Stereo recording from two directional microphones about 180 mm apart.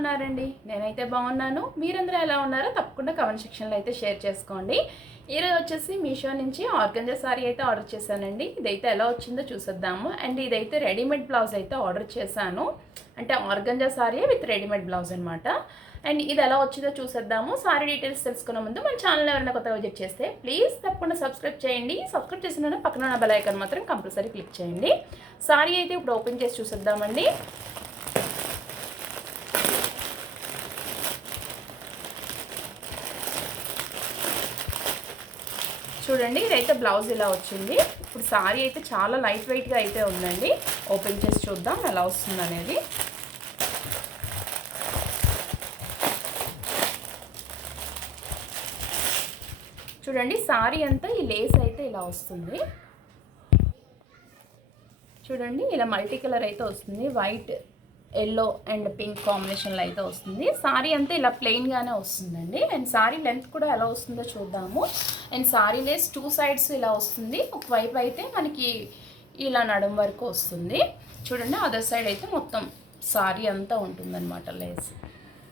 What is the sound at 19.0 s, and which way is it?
A woman's voice, 5° left (ahead or behind).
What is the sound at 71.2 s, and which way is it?
Speech, 5° left (ahead or behind).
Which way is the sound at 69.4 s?
5° right (ahead or behind).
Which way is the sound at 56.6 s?
15° right (ahead or behind).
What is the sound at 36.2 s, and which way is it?
A woman's voice, 5° left (ahead or behind).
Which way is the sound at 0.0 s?
5° left (ahead or behind).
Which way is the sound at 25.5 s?
5° left (ahead or behind).